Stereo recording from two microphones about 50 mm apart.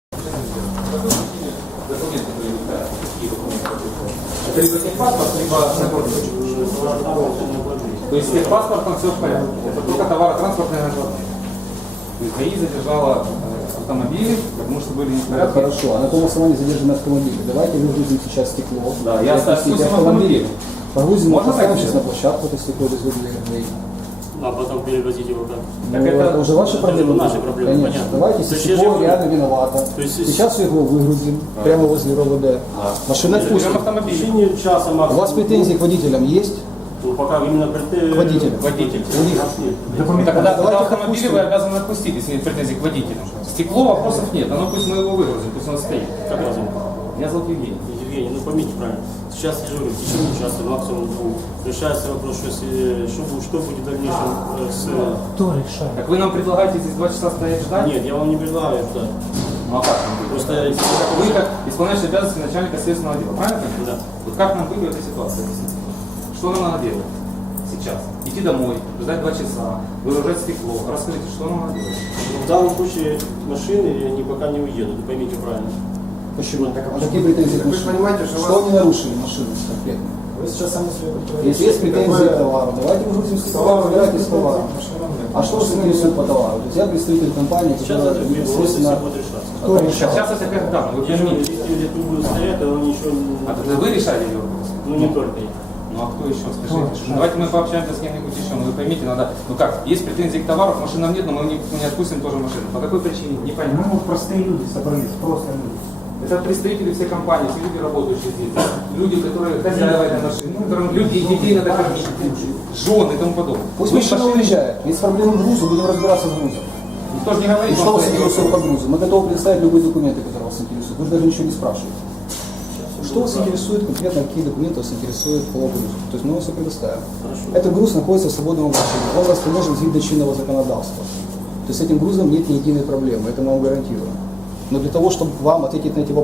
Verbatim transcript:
Это техпаспорт, либо то есть техпаспортом все в порядке. Это только товаротранспортная нагрузка. То есть ГАИ задержала автомобили, потому что были не в порядке. Хорошо, а на том основании задержаны автомобили. Давайте выгрузим сейчас стекло. Да, я оставлю автомобили. Погрузим, можно поставим сейчас на площадку, это стекло без выгрузки. А потом перевозить его как? Так ну, это уже ваши проблемы. Наши проблемы, конечно. Понятно. Давайте, если стекло реально виновато. Сейчас его выгрузим а, прямо возле РОВД. А. Машина отпустим. В течение часа максимум. У вас претензии к водителям есть? Ну, пока именно претензии. Водитель. Водитель. У них. Документы. Когда, когда автомобили вы обязаны отпустить, если нет претензий к водителям. Стекло вопросов нет, оно пусть мы его выгрузим, пусть он стоит. Как вас зовут? Меня зовут Евгений. Евгений, ну поймите правильно. Сейчас я говорю, в течение часа, максимум двух, решается вопрос, что, если, что, что будет в дальнейшем с... Кто решает? Так вы нам предлагаете здесь два часа стоять ждать? Нет, я вам не предлагаю ждать. Ну а как нам? Просто вы как исполняющий обязанности начальника следственного отдела, правильно? Да. Вот как нам выиграть эту ситуацию? Что нам надо делать сейчас? Идти домой, ждать два часа, выгружать стекло. Расскажите, что нам надо делать? В данном случае машины они пока не уедут, вы поймите правильно. Почему? Так, а какие претензии к машине? Что, что вас... они нарушили машину конкретно? Вы сейчас сами себе противоречите. Если есть претензии к товару, давайте выгрузим с товара, выбирайте с товаром. А что вас интересует по товару? То есть я представитель компании, которая естественно... Кто решает? Сейчас это когда? Вы поймите. Если тут будут стоять, то ничего не... А тогда вы решали ее вопрос? Ну не только я. Ну а кто еще? Скажите. Что? Давайте мы пообщаемся с кем-нибудь еще. Ну вы поймите, надо... Ну как, есть претензии к товару, машин нам нет, но мы не, не отпустим тоже машину. По какой причине? Не понятно. Ну простые люди собрались, просто люди. Это представители всей компании, все люди, работающие здесь, люди, которые хозяева этой машины, которым люди и детей надо кормить, жены и тому подобное. Пусть машина уезжает. Если проблемы в грузу, будем разбираться с грузом. Никто же не говорит, что вас интересует по грузу. Мы готовы предоставить любые документы, которые вас интересуют. Вы же даже ничего не спрашиваете. Что вас интересует конкретно, какие документы вас интересуют по грузу? То есть мы вас все предоставим. Этот груз находится в свободном обращении. Он расположен згідно чинного законодательства. То есть с этим грузом нет ни единой проблемы, это мы вам гарантируем. Но для того, чтобы вам ответить на эти вопросы,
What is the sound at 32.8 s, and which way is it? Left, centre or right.
Speech, centre.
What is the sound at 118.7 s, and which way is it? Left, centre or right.
Speech, right.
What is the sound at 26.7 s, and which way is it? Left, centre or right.
Speech, centre.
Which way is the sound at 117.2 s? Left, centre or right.
Right.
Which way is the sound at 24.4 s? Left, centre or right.
Centre.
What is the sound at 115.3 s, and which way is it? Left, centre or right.
Music, centre.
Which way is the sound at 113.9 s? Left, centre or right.
Centre.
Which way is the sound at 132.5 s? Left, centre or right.
Centre.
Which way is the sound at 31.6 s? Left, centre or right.
Right.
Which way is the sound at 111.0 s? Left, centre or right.
Left.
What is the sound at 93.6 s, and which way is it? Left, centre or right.
Speech, centre.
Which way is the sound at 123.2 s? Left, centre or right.
Centre.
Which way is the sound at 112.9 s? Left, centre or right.
Centre.